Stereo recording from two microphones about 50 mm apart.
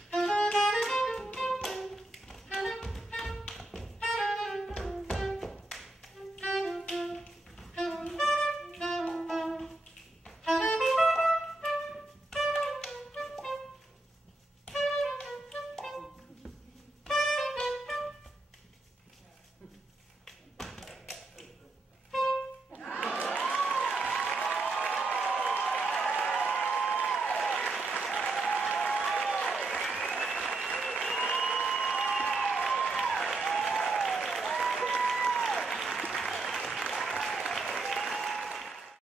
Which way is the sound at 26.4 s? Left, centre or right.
Left.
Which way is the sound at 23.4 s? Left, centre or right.
Centre.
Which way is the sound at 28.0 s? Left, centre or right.
Centre.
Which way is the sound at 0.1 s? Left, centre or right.
Centre.